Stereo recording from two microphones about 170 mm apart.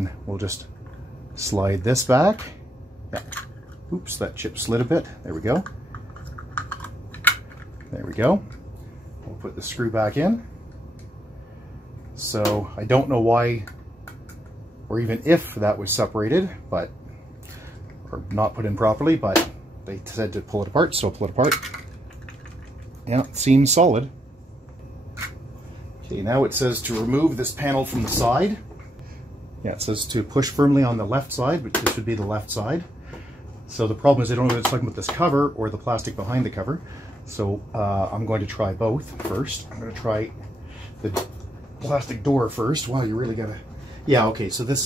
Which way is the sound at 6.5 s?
10° left (ahead or behind).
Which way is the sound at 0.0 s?
15° right (ahead or behind).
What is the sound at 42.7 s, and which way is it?
Speech, 25° right (ahead or behind).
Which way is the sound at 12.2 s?
15° right (ahead or behind).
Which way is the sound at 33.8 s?
10° right (ahead or behind).